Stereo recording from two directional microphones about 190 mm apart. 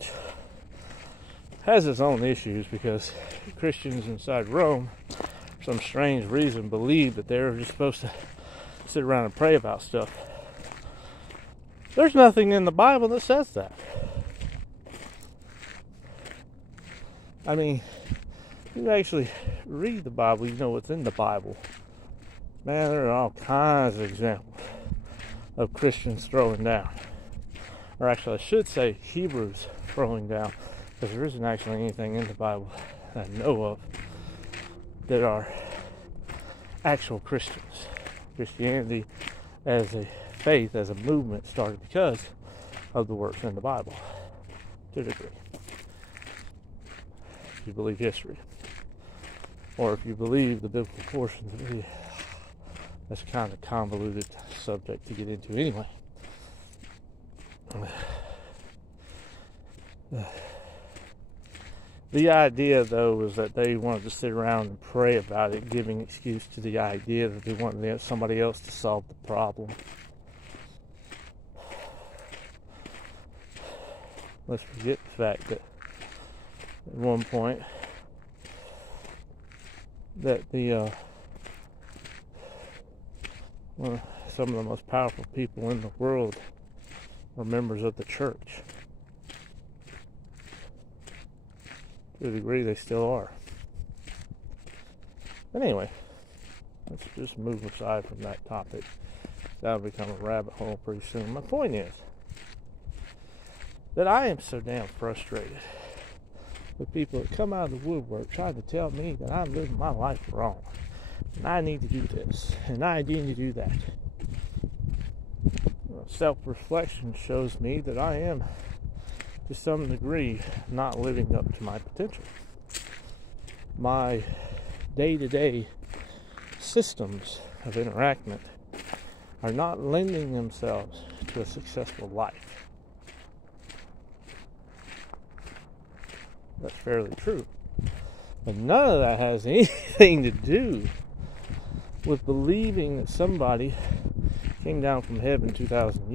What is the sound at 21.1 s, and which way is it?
Speech, 15° right (ahead or behind).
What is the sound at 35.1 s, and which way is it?
Speech, 15° right (ahead or behind).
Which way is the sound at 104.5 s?
10° right (ahead or behind).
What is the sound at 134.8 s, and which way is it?
Walk, 50° left (ahead or behind).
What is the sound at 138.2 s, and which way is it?
A man's voice, 20° right (ahead or behind).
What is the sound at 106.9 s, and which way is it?
Speech, 20° right (ahead or behind).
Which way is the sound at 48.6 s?
50° left (ahead or behind).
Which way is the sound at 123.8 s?
20° right (ahead or behind).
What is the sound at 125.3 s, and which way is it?
A man's voice, 20° right (ahead or behind).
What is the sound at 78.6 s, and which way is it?
Mechanisms, 15° right (ahead or behind).